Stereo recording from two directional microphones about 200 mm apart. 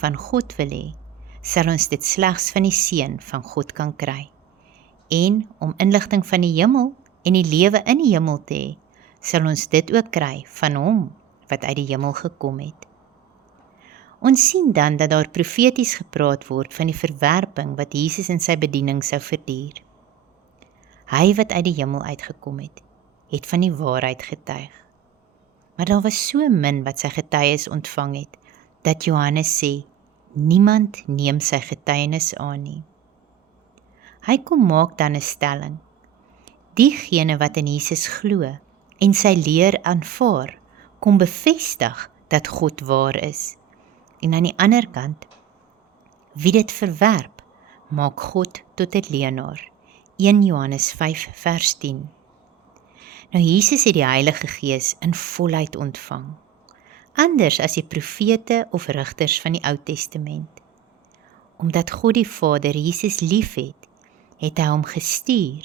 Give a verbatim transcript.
van God wil hê, sal ons dit slegs van die seën van God kan kry. En om inligting van die hemel en die lewe in die hemel te hê, sal ons dit ook kry van hom wat uit die hemel gekom het. Ons sien dan dat daar profeties gepraat word van die verwerping wat Jesus in sy bediening sou verduur. Hy wat uit die hemel uitgekom het, het van die waarheid getuig. Maar daar was so min wat sy getuies ontvang het, dat Johannes sê, niemand neem sy getuienis aan nie. Hy kom maak dan 'n stelling. Diegene wat in Jesus glo en sy leer aanvaar, kom bevestig dat God waar is. En aan die ander kant, wie dit verwerp, maak God tot 'n leienaar. een Johannes vyf vers tien. Nou Jesus het die Heilige Gees in volheid ontvang, anders as die profete of rigters van die Ou Testament. Omdat God die Vader Jesus lief het, het hy hom gestuur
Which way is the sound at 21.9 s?
45° right (ahead or behind).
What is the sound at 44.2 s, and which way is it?
A woman's voice, 50° right (ahead or behind).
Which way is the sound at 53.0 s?
50° right (ahead or behind).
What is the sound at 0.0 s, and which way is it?
A woman's voice, 50° right (ahead or behind).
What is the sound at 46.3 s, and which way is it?
A woman's voice, 45° right (ahead or behind).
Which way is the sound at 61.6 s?
50° right (ahead or behind).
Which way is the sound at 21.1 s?
50° right (ahead or behind).